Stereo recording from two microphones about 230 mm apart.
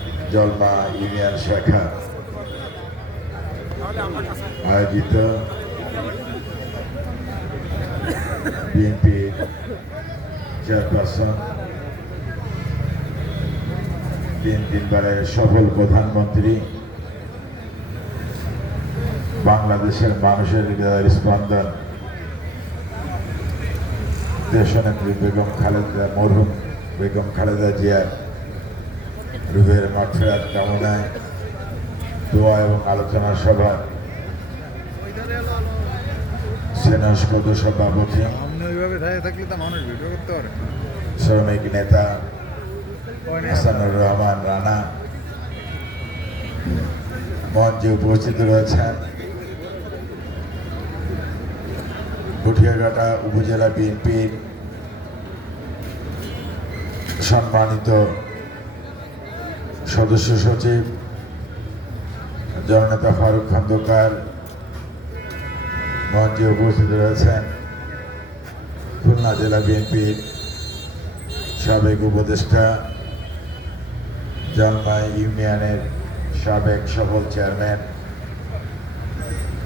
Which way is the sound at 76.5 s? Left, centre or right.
Right.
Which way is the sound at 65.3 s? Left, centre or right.
Right.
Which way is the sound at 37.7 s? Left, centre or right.
Right.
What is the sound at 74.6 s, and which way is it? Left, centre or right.
A man's voice, right.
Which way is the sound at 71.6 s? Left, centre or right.
Right.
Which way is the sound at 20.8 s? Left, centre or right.
Right.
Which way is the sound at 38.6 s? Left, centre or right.
Left.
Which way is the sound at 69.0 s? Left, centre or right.
Right.